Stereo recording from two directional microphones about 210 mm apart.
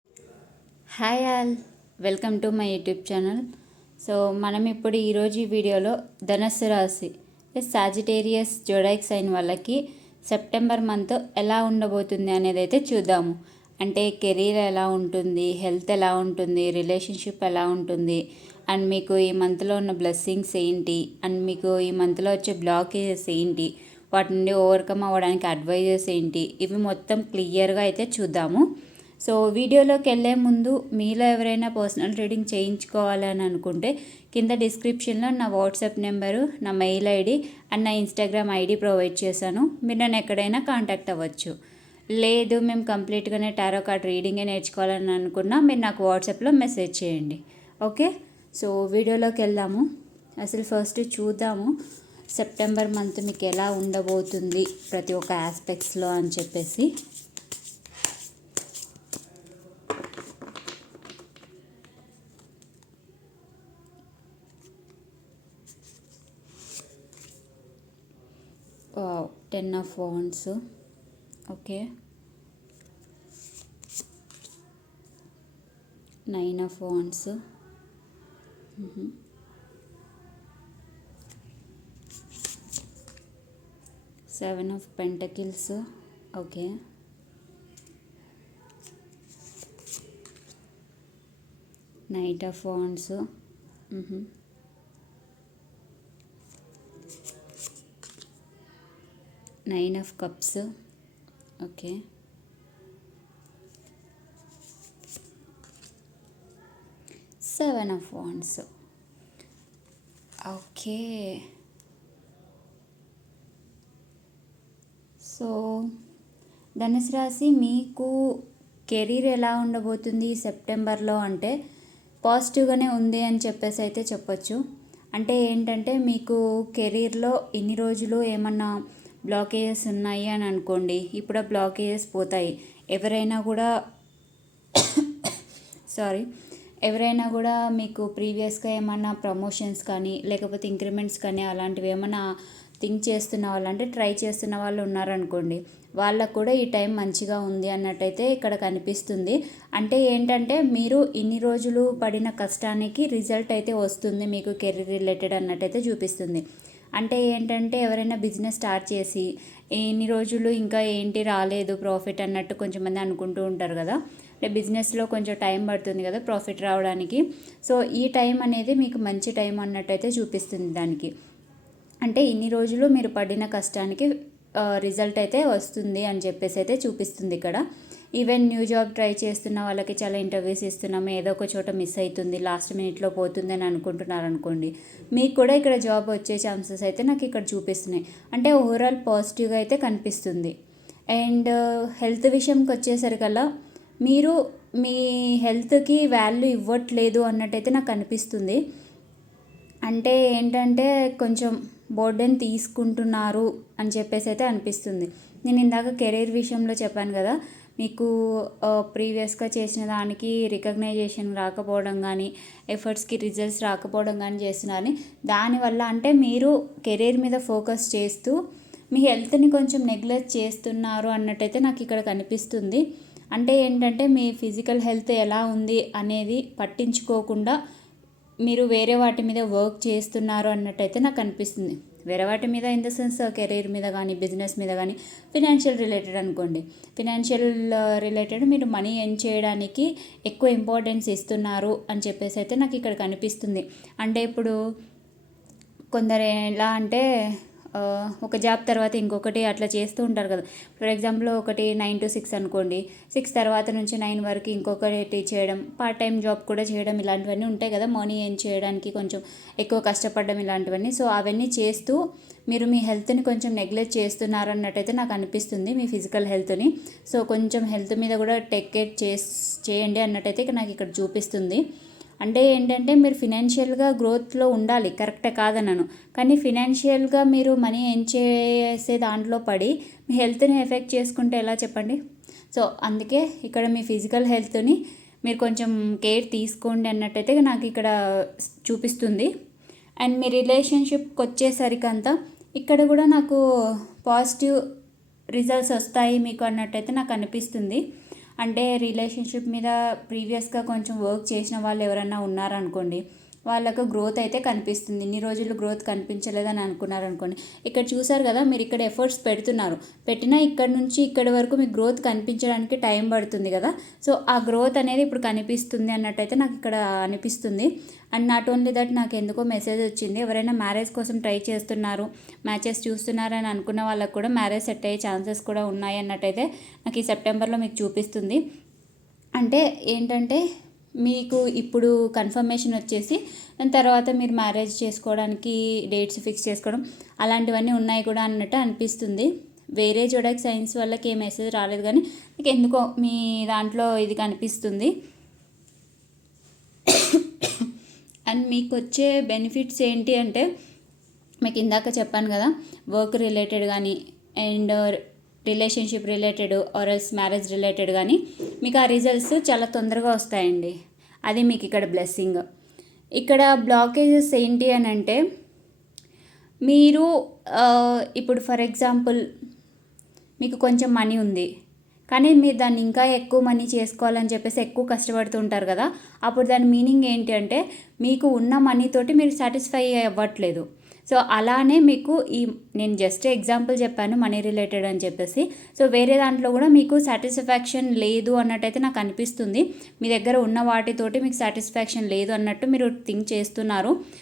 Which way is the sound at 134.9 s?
20° right (ahead or behind).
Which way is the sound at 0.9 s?
5° left (ahead or behind).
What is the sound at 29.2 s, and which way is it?
A woman's voice, 10° right (ahead or behind).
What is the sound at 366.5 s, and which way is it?
Speech, centre (ahead or behind).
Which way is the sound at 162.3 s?
Centre (ahead or behind).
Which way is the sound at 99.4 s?
35° left (ahead or behind).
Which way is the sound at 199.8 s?
15° left (ahead or behind).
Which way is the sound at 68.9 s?
20° left (ahead or behind).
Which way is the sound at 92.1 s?
30° left (ahead or behind).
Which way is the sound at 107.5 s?
25° left (ahead or behind).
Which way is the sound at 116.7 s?
10° right (ahead or behind).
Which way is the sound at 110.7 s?
Centre (ahead or behind).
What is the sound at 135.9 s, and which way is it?
A woman's voice, centre (ahead or behind).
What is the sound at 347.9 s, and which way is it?
A woman's voice, 30° left (ahead or behind).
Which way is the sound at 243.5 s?
5° left (ahead or behind).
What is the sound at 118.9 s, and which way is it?
A woman's voice, 10° left (ahead or behind).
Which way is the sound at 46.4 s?
5° left (ahead or behind).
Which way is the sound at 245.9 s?
5° left (ahead or behind).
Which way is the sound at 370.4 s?
15° left (ahead or behind).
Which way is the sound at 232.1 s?
10° left (ahead or behind).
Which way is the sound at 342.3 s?
Centre (ahead or behind).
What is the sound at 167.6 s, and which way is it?
A woman's voice, 10° left (ahead or behind).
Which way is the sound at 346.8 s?
35° left (ahead or behind).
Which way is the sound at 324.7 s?
Centre (ahead or behind).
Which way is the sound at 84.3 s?
30° left (ahead or behind).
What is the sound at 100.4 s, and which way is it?
A woman's voice, 20° left (ahead or behind).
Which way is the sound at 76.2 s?
25° left (ahead or behind).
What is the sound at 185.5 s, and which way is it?
A woman's voice, 10° left (ahead or behind).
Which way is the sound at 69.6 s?
20° left (ahead or behind).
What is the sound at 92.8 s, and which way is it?
A woman's voice, 25° left (ahead or behind).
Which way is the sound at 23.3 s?
10° left (ahead or behind).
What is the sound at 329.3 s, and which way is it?
A woman's voice, 15° left (ahead or behind).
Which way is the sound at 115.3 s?
15° right (ahead or behind).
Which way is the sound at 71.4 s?
5° left (ahead or behind).